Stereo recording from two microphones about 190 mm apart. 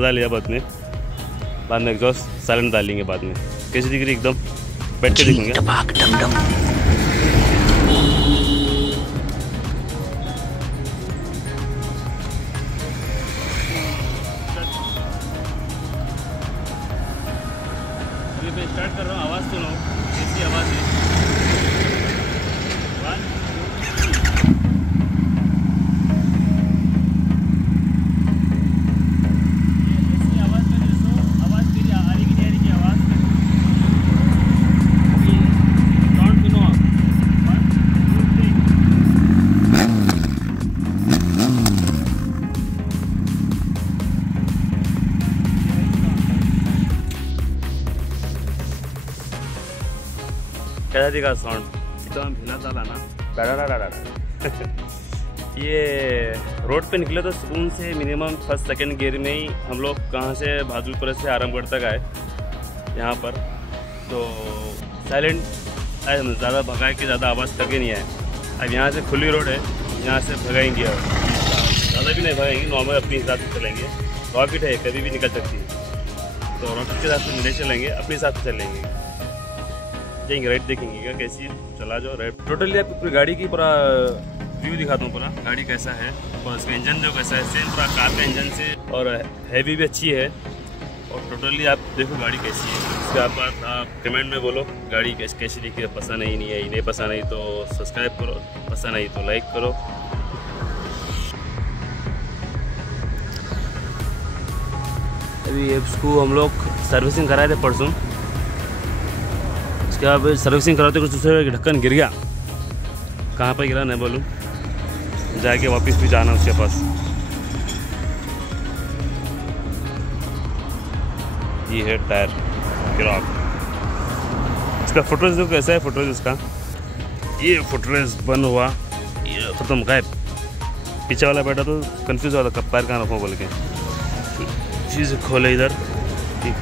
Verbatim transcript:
लिया बाद में बाद में एग्जॉस्ट साइलेंट डालेंगे बाद में। कैसी दिख रही एकदम बैठ के देखूंगे। डम डम मैं स्टार्ट कर रहा हूँ, आवाज़ सुनो कैसी आवाज़ है। कैसा दिखा साउंड एकदम भिना डाला ना डाडा डाडा डाडा। ये रोड पे निकले तो सुकून से मिनिमम फर्स्ट सेकंड गियर में ही हम लोग कहाँ से भागलपुर से आरामगढ़ तक आए यहाँ पर। तो साइलेंट आए, हम ज़्यादा भगाए के ज़्यादा आवाज़ करके नहीं आए। अब यहाँ से खुली रोड है, यहाँ से भगाएंगे और ज़्यादा भी नहीं भगाएंगे, नॉर्मल अपने हिसाब से चलेंगे। रॉकेट है, कभी भी निकल सकती है, तो रॉकेट के हिसाब से नहीं चलेंगे, अपने हिसाब से चलेंगे। जाएंगे राइट देखेंगे क्या कैसी चला जाओ राइट। टोटली आपको पूरी गाड़ी की पूरा व्यू दिखाता हूँ, पूरा गाड़ी कैसा है और उसका इंजन जो कैसा है, सेम पूरा कार का इंजन से, और हैवी भी अच्छी है। और टोटली आप देखो गाड़ी कैसी है, इसके बाद आप कमेंट में बोलो गाड़ी कैसी कैसी दिखी है, पसंद आई नहीं आई, नहीं पसंद आई तो सब्सक्राइब करो, पसंद आई तो लाइक करो। अभी इसको हम लोग सर्विसिंग कराए थे परसों, क्या सर्विसिंग कराते कुछ दूसरे ढक्कन गिर गया, कहाँ पर गिरा नहीं बोलूँ, जाके वापस भी जाना उसके पास। ये है टायर गिरा, इसका फुटरेज देखो कैसा है, फुटरेज इसका, ये फुटरेज बंद हुआ, ये ख़त्म गायब। पीछे वाला बैठा तो कंफ्यूज हुआ था कब पैर कहाँ रखो बोल के, चीज़ खोले इधर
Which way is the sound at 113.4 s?
5° right (ahead or behind).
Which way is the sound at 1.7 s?
10° left (ahead or behind).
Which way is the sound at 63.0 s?
5° left (ahead or behind).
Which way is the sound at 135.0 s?
Centre (ahead or behind).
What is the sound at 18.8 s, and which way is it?
Vehicle, 5° left (ahead or behind).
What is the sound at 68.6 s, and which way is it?
Speech, 5° left (ahead or behind).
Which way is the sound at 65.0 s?
5° left (ahead or behind).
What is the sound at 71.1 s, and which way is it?
Vehicle, 10° right (ahead or behind).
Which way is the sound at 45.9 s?
Centre (ahead or behind).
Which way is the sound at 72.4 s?
5° left (ahead or behind).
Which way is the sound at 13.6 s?
65° left (ahead or behind).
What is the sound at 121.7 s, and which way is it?
Speech, centre (ahead or behind).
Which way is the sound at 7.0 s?
60° left (ahead or behind).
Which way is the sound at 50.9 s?
10° left (ahead or behind).